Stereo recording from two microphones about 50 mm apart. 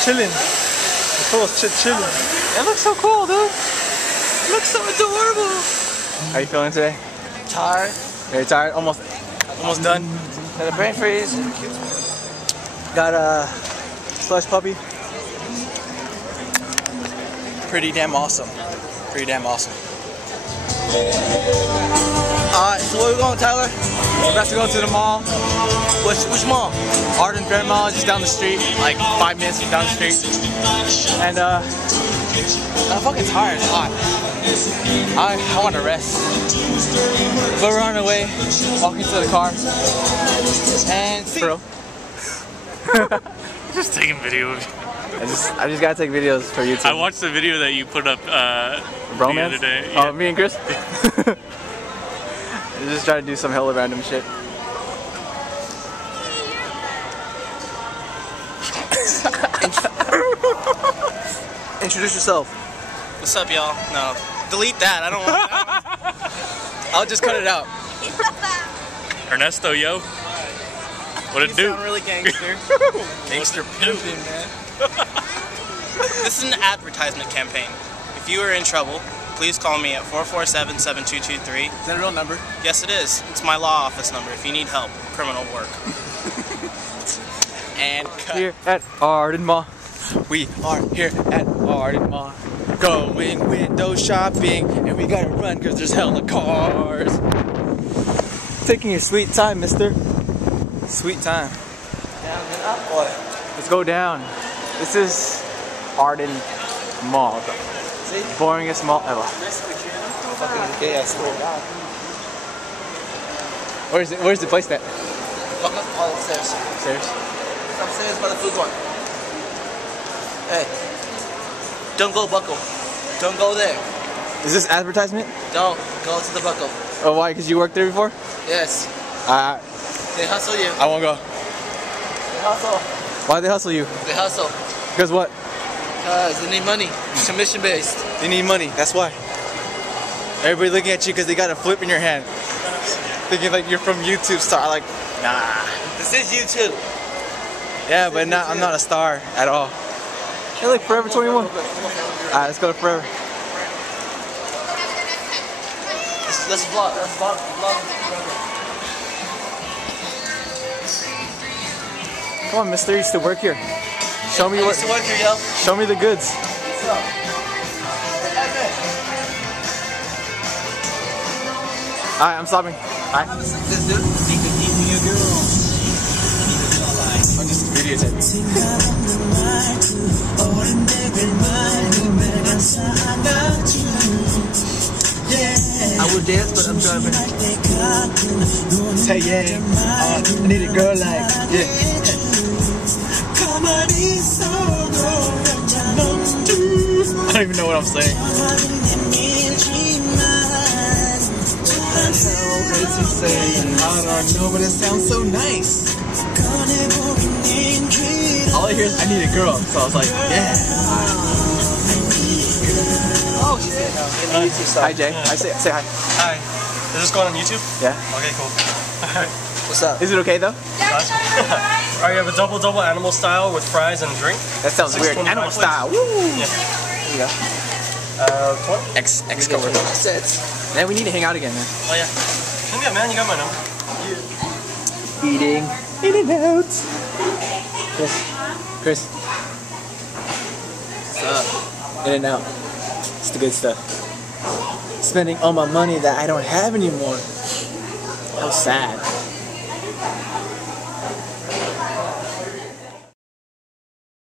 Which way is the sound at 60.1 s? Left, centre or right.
Right.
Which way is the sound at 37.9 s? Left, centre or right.
Left.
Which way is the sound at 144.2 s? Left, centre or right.
Centre.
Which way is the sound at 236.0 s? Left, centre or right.
Centre.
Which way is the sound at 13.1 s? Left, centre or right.
Left.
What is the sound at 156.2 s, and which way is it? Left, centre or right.
Speech, centre.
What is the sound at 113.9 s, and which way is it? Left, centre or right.
Speech, centre.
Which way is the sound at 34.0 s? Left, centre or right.
Left.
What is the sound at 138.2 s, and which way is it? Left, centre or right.
Speech, centre.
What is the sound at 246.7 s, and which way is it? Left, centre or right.
Music, centre.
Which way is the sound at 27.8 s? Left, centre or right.
Centre.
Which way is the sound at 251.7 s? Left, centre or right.
Centre.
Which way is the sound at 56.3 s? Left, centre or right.
Left.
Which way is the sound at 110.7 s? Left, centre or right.
Right.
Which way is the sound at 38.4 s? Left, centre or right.
Left.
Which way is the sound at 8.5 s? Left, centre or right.
Centre.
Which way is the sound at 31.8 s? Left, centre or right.
Left.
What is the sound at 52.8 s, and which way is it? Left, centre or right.
Speech, centre.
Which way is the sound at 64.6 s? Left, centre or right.
Centre.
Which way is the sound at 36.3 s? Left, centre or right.
Left.